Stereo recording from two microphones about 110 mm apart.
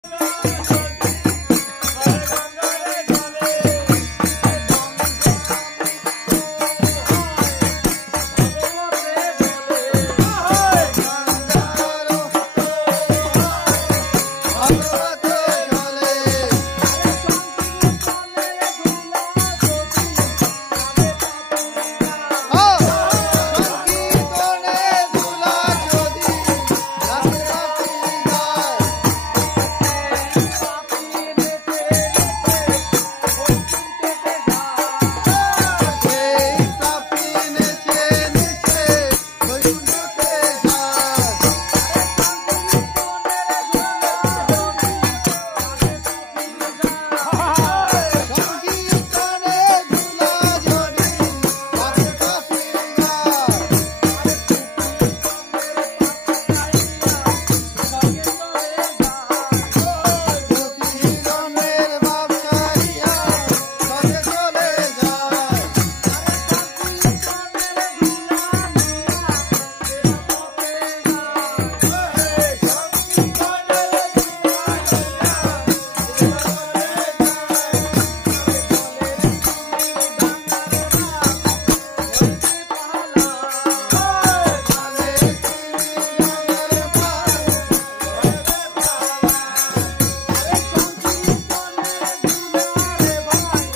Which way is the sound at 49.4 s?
35° left (ahead or behind).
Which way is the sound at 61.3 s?
15° left (ahead or behind).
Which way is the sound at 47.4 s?
Centre (ahead or behind).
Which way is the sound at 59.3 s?
20° left (ahead or behind).